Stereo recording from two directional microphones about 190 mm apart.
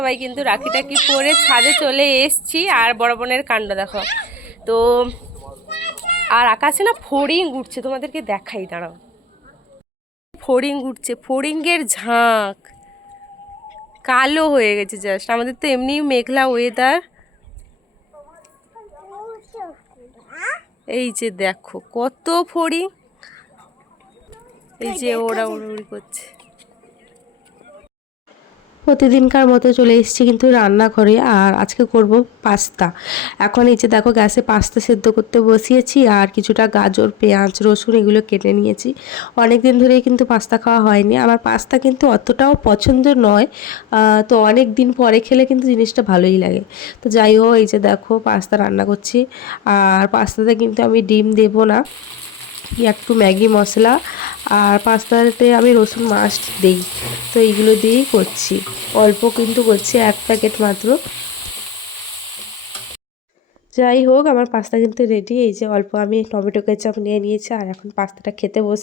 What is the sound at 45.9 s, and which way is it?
A woman's voice, 50° left (ahead or behind).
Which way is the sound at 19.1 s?
10° right (ahead or behind).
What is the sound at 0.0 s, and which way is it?
A woman's voice, 5° right (ahead or behind).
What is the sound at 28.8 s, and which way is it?
Speech, 50° left (ahead or behind).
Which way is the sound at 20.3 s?
Centre (ahead or behind).